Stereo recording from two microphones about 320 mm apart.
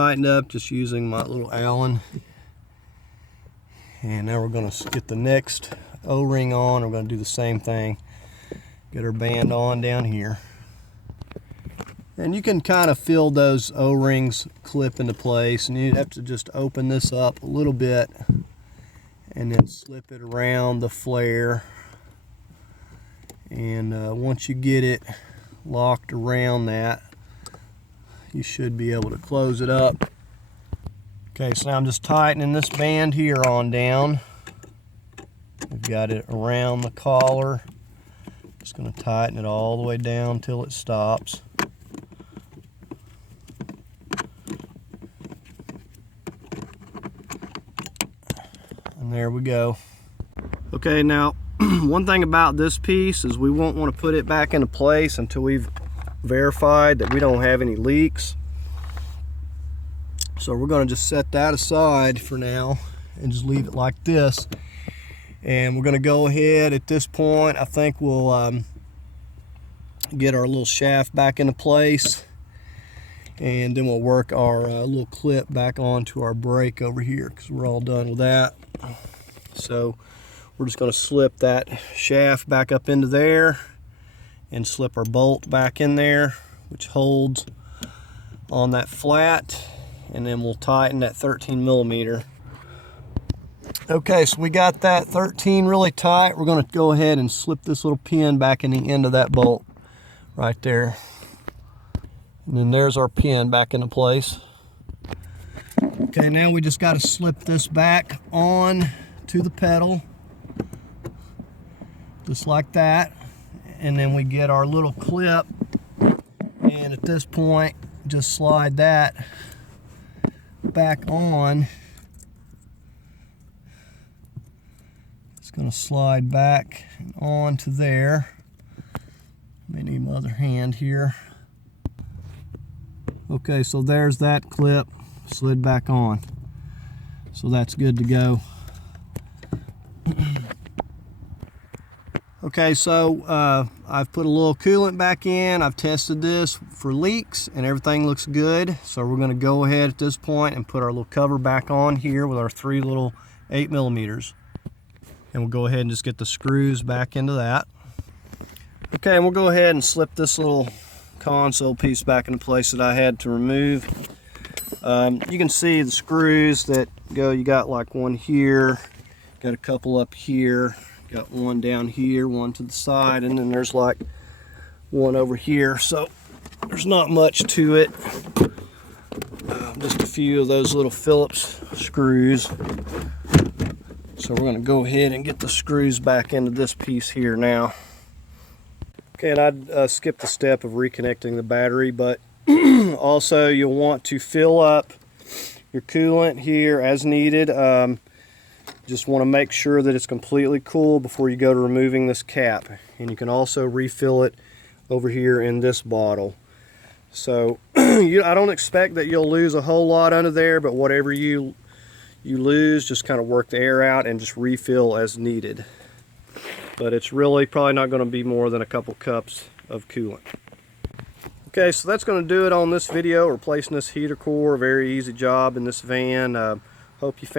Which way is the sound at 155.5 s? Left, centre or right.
Centre.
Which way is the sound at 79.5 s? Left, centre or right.
Centre.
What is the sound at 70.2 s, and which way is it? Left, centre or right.
Speech, centre.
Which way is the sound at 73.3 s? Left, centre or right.
Left.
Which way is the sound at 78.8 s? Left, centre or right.
Left.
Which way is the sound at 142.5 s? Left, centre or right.
Centre.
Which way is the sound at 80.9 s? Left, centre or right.
Centre.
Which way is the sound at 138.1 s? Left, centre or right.
Centre.